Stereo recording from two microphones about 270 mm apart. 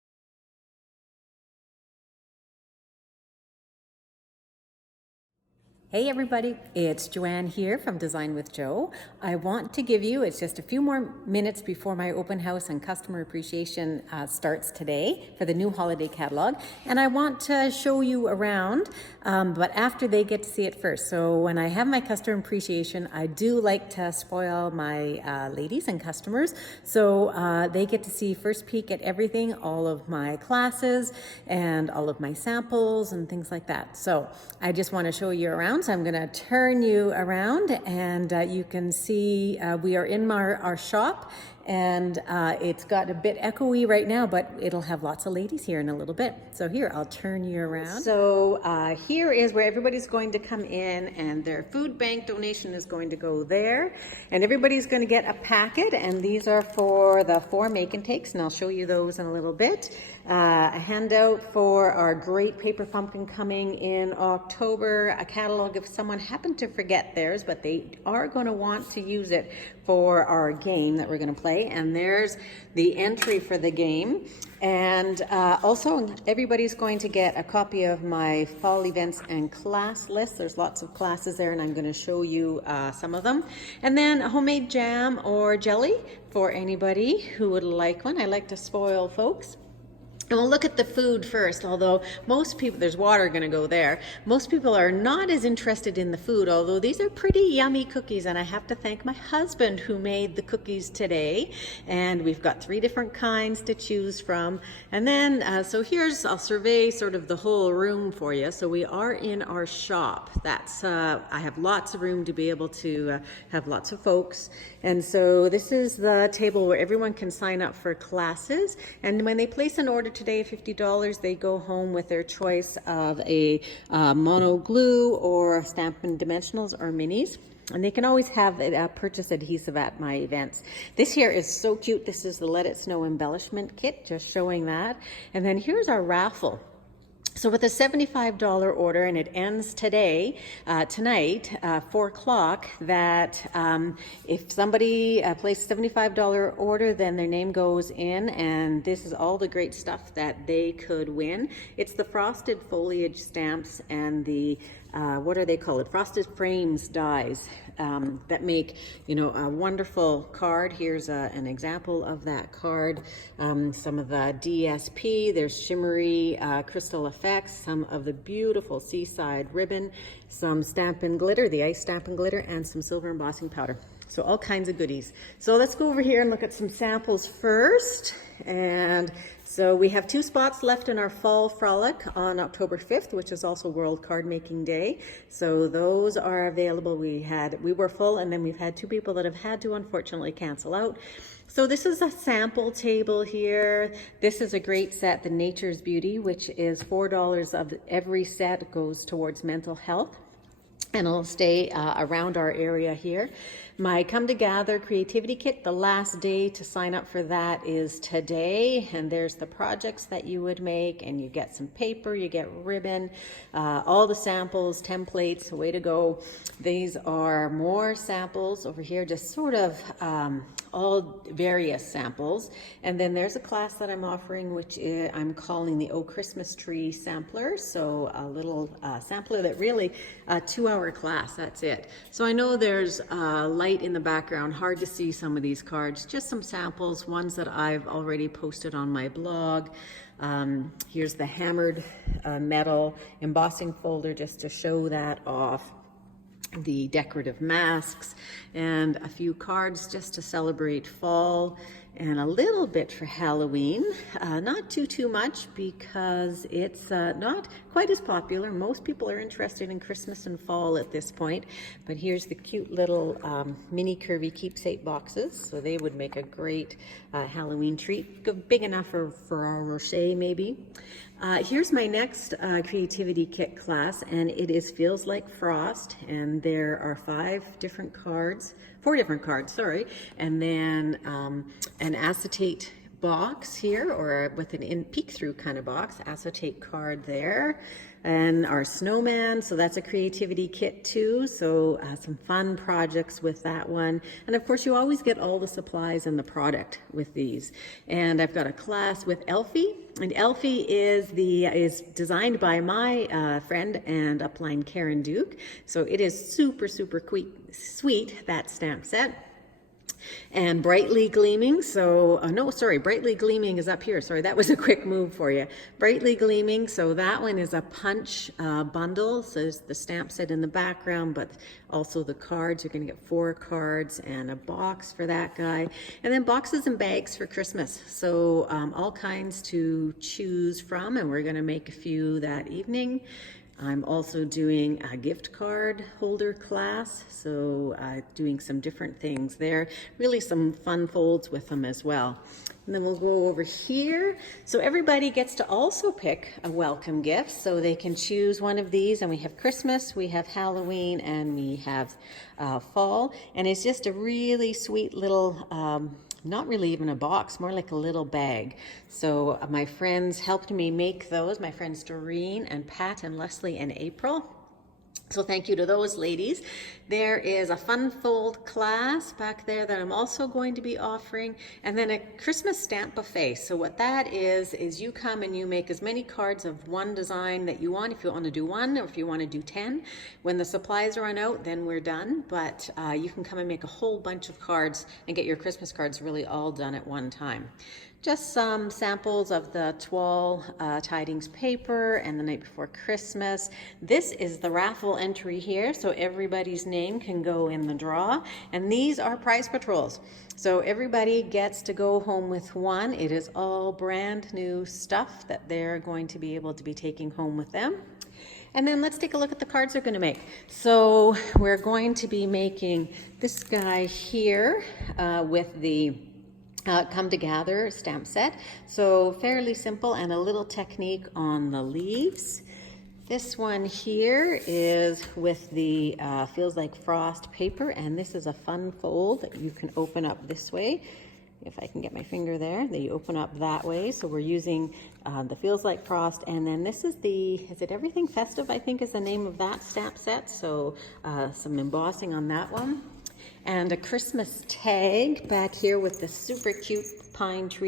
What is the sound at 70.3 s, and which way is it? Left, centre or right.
Speech, centre.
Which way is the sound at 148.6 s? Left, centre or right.
Centre.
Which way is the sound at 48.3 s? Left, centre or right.
Left.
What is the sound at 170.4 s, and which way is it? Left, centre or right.
A woman's voice, centre.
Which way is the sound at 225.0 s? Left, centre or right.
Left.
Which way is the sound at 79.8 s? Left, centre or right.
Centre.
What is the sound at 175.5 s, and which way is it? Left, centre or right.
A woman's voice, centre.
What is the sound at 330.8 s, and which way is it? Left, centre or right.
Speech, centre.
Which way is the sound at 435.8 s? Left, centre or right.
Left.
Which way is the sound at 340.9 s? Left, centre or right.
Left.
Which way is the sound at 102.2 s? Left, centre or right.
Left.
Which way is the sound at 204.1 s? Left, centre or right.
Centre.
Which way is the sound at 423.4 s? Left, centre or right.
Left.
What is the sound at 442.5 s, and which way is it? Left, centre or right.
Speech, left.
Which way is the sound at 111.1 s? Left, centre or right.
Left.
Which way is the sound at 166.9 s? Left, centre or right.
Left.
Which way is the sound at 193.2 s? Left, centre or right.
Centre.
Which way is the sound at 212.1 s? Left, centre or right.
Centre.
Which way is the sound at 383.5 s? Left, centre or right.
Left.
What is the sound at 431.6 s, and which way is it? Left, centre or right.
Speech, left.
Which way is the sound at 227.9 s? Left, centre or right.
Left.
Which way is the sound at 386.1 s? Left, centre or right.
Centre.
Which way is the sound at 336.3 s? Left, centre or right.
Centre.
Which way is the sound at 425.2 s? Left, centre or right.
Left.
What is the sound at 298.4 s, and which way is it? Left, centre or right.
Speech, centre.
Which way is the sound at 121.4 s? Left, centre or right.
Left.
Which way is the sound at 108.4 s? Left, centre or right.
Left.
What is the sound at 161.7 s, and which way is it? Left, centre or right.
A woman's voice, left.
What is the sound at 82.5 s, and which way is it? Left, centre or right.
A woman's voice, left.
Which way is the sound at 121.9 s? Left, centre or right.
Centre.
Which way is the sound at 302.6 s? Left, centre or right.
Left.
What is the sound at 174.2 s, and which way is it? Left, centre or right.
A woman's voice, left.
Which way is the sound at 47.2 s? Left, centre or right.
Centre.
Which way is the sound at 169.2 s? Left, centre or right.
Left.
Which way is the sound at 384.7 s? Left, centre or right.
Centre.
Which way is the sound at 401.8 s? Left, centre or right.
Left.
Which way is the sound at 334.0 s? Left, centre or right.
Centre.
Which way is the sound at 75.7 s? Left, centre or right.
Centre.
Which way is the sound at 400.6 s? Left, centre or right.
Centre.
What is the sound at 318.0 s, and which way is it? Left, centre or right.
A woman's voice, centre.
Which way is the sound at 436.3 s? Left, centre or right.
Centre.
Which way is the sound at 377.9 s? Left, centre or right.
Centre.